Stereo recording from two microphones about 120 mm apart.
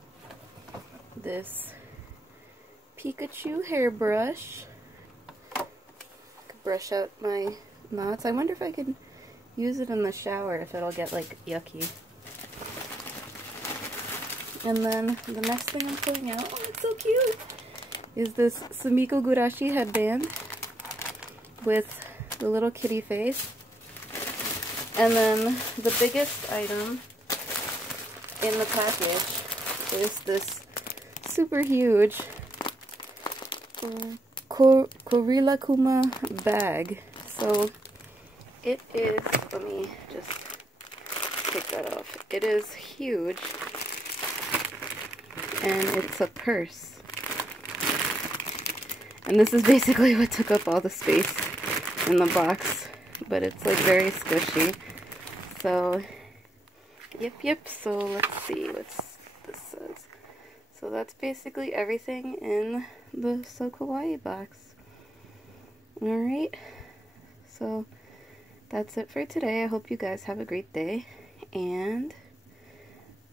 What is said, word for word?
this Pikachu hairbrush. Brush out my knots. I wonder if I could use it in the shower, if it'll get like yucky. And then the next thing I'm pulling out, oh it's so cute, is this Sumikko Gurashi headband with the little kitty face. And then the biggest item in the package is this super huge Kor Korilakuma bag. So it is, let me just take that off. It is huge, and it's a purse. And this is basically what took up all the space in the box, but it's like very squishy. So yep, yep, so let's see what this says. So that's basically everything in the So Kawaii box. Alright, so that's it for today. I hope you guys have a great day, and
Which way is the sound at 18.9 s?
20° right (ahead or behind).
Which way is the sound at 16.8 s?
80° right.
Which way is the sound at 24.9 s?
10° left (ahead or behind).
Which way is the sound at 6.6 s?
30° right (ahead or behind).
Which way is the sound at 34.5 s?
30° right (ahead or behind).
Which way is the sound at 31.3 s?
20° right (ahead or behind).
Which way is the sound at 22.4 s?
20° right (ahead or behind).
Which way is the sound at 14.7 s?
25° right (ahead or behind).